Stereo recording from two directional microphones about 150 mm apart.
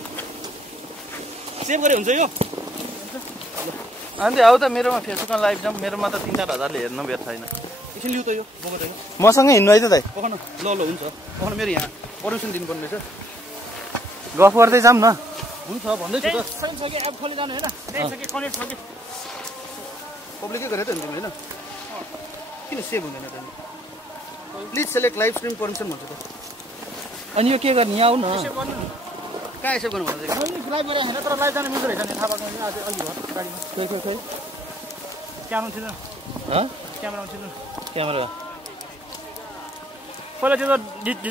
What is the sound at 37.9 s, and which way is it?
Speech, 40° right (ahead or behind).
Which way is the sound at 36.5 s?
40° right (ahead or behind).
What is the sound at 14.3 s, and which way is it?
A man's voice, 15° right (ahead or behind).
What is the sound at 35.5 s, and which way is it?
A man's voice, 10° right (ahead or behind).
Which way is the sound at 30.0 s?
20° right (ahead or behind).